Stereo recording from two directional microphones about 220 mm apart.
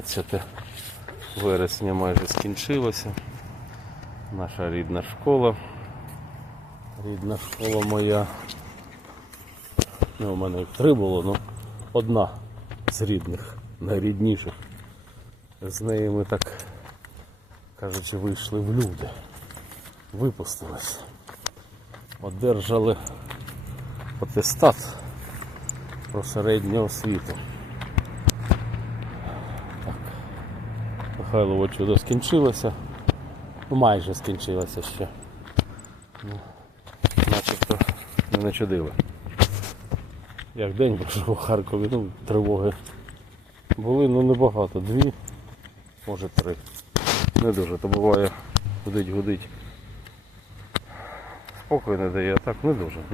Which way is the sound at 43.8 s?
20° right (ahead or behind).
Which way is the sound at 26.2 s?
20° right (ahead or behind).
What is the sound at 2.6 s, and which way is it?
Speech, centre (ahead or behind).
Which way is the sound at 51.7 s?
Centre (ahead or behind).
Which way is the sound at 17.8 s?
15° right (ahead or behind).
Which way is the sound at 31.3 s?
30° right (ahead or behind).